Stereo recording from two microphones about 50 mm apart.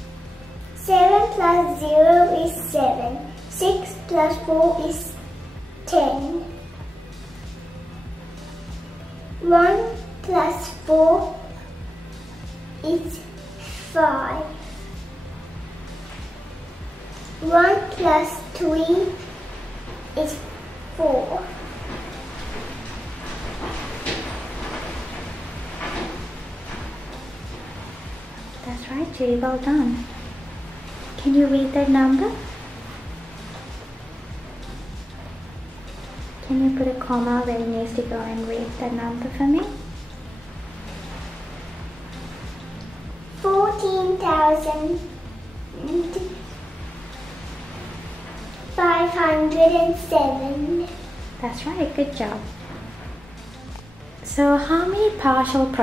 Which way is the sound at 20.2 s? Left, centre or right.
Centre.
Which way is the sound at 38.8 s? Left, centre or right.
Centre.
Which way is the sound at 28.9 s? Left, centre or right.
Right.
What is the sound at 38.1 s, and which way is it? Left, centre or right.
A woman's voice, centre.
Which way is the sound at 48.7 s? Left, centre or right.
Centre.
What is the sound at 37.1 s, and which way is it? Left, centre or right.
A woman's voice, centre.